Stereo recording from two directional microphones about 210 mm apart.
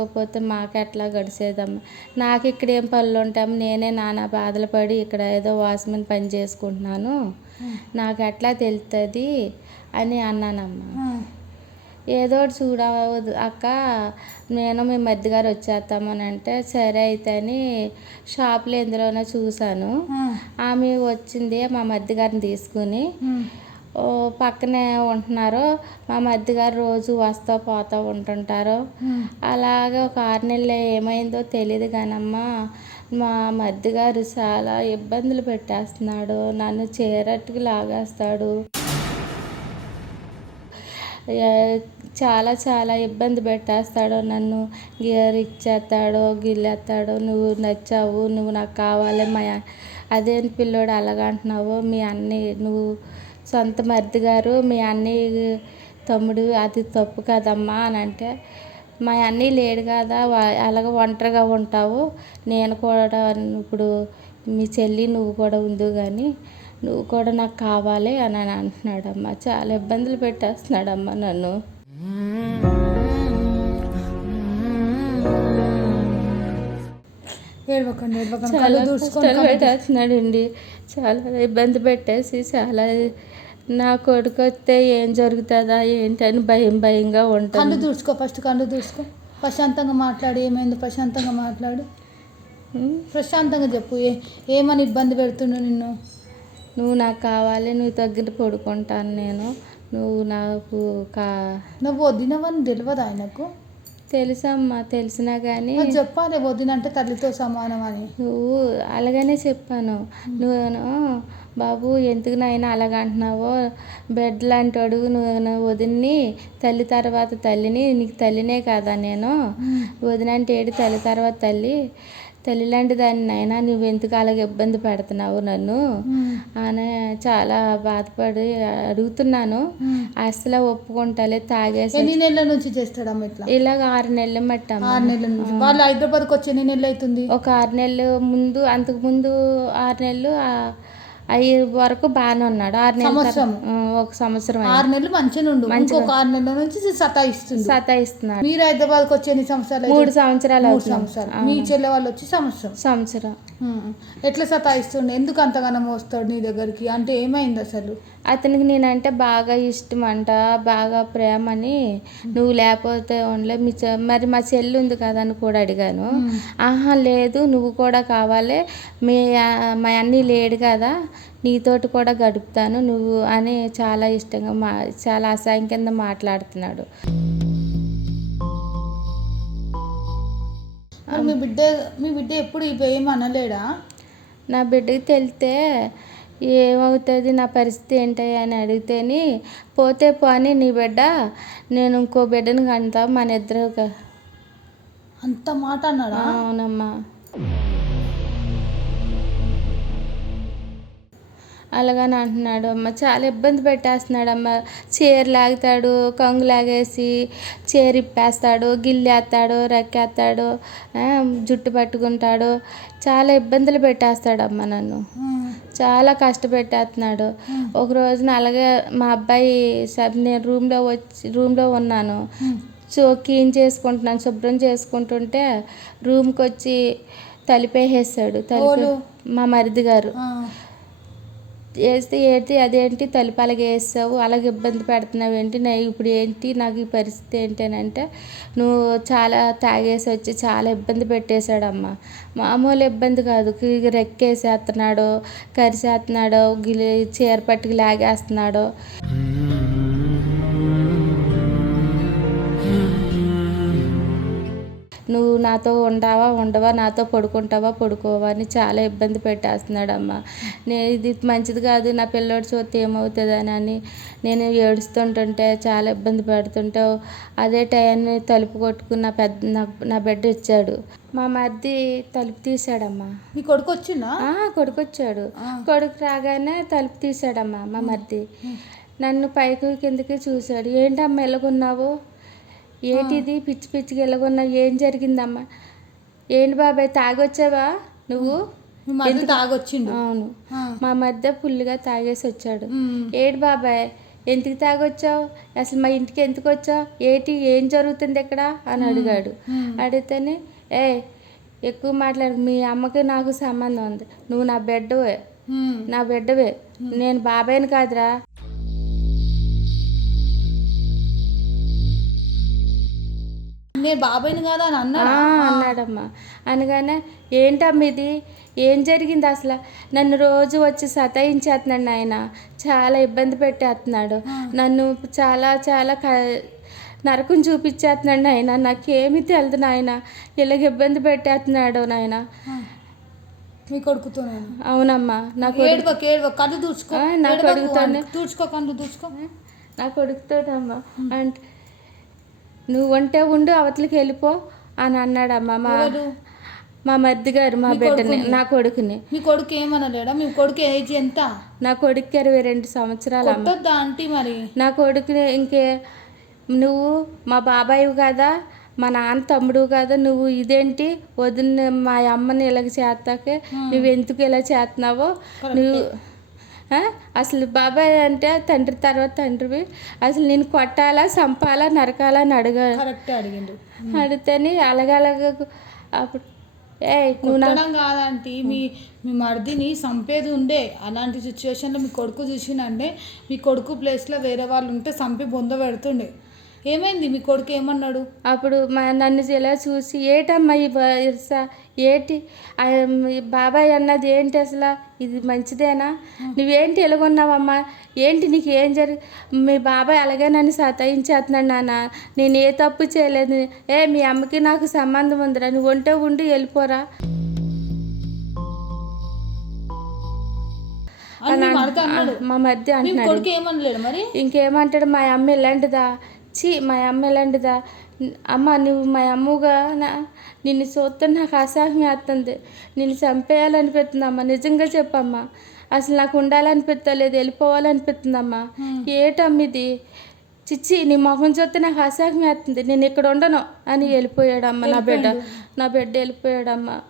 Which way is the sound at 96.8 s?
45° right (ahead or behind).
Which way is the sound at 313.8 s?
25° left (ahead or behind).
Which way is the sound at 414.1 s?
50° right (ahead or behind).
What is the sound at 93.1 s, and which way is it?
A woman's voice, 20° left (ahead or behind).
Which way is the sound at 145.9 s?
20° left (ahead or behind).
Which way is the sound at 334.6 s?
50° right (ahead or behind).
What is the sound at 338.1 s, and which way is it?
A woman's voice, 25° left (ahead or behind).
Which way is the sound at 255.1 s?
45° right (ahead or behind).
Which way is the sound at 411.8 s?
50° right (ahead or behind).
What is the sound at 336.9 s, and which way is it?
A woman's voice, 50° right (ahead or behind).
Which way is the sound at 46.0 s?
45° right (ahead or behind).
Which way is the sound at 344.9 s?
50° right (ahead or behind).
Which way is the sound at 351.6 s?
55° right (ahead or behind).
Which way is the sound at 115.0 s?
45° right (ahead or behind).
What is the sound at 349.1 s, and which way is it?
A woman's voice, 25° left (ahead or behind).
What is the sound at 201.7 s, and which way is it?
A woman's voice, 50° right (ahead or behind).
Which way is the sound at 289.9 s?
50° right (ahead or behind).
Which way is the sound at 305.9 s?
50° right (ahead or behind).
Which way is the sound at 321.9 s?
50° right (ahead or behind).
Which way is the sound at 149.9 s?
45° right (ahead or behind).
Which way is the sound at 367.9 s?
50° right (ahead or behind).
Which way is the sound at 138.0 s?
45° right (ahead or behind).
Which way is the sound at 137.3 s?
50° right (ahead or behind).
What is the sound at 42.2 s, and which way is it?
A woman's voice, 45° right (ahead or behind).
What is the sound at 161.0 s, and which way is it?
A woman's voice, 50° right (ahead or behind).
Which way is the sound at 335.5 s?
25° left (ahead or behind).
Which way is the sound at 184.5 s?
50° right (ahead or behind).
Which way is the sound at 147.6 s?
50° right (ahead or behind).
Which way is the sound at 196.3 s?
50° right (ahead or behind).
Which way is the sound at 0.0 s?
45° right (ahead or behind).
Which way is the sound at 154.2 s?
20° left (ahead or behind).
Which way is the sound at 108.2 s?
45° right (ahead or behind).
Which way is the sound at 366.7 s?
50° right (ahead or behind).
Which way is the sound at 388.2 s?
50° right (ahead or behind).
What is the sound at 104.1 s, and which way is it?
A woman's voice, 50° right (ahead or behind).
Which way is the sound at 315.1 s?
50° right (ahead or behind).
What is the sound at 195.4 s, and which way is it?
A woman's voice, 15° left (ahead or behind).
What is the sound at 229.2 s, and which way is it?
A woman's voice, 45° right (ahead or behind).